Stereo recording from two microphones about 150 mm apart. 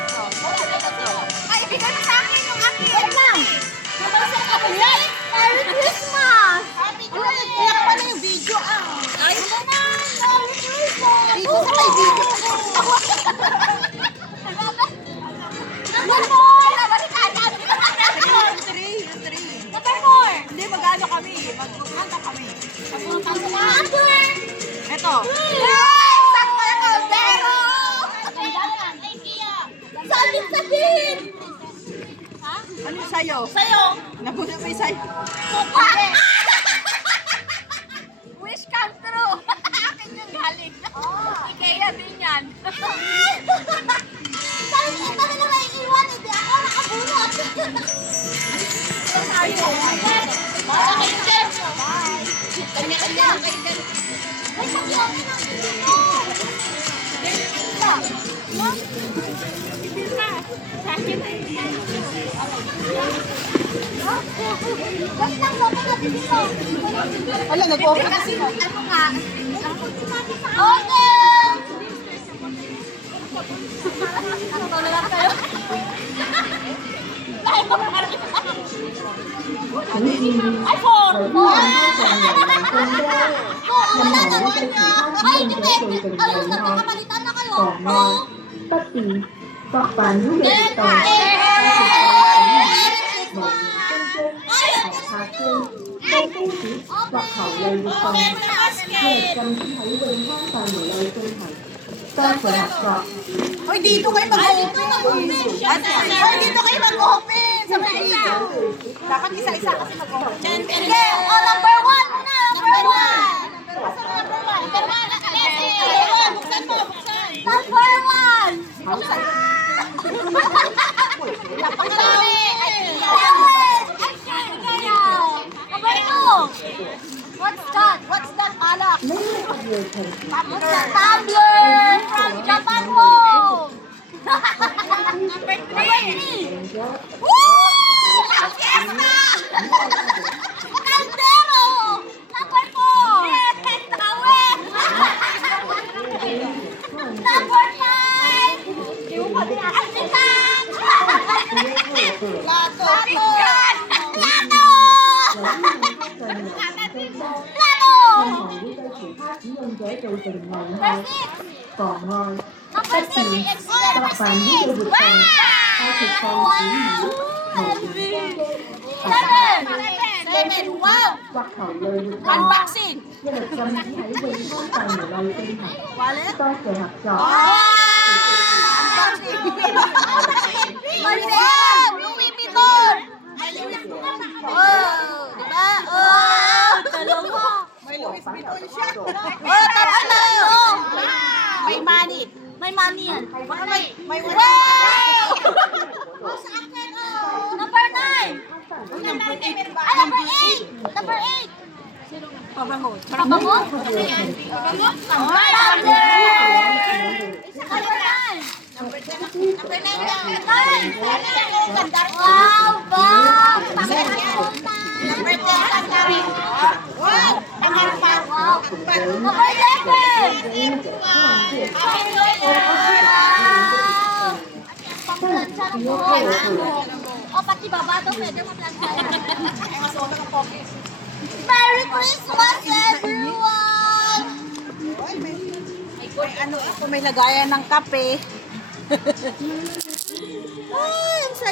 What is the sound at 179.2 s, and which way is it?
Chatter, 25° left (ahead or behind).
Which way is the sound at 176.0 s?
25° left (ahead or behind).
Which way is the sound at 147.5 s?
15° left (ahead or behind).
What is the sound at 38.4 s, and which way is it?
Children playing, 15° left (ahead or behind).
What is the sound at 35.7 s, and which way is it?
Music, 15° left (ahead or behind).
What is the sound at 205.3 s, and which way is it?
A child's voice, 30° left (ahead or behind).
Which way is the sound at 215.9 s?
40° left (ahead or behind).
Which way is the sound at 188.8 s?
20° left (ahead or behind).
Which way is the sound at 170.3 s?
25° left (ahead or behind).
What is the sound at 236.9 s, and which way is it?
Speech, 45° left (ahead or behind).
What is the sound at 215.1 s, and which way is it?
Speech, 20° left (ahead or behind).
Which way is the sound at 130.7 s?
20° left (ahead or behind).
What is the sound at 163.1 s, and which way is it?
A child's voice, 20° left (ahead or behind).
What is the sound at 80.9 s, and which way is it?
A child's voice, 35° left (ahead or behind).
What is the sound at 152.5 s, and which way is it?
Child singing, 35° left (ahead or behind).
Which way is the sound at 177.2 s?
20° left (ahead or behind).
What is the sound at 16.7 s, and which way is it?
Children playing, 15° left (ahead or behind).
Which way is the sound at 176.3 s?
40° left (ahead or behind).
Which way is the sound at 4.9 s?
30° left (ahead or behind).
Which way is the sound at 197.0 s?
25° left (ahead or behind).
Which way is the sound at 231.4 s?
10° left (ahead or behind).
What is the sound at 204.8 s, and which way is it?
Speech, 55° left (ahead or behind).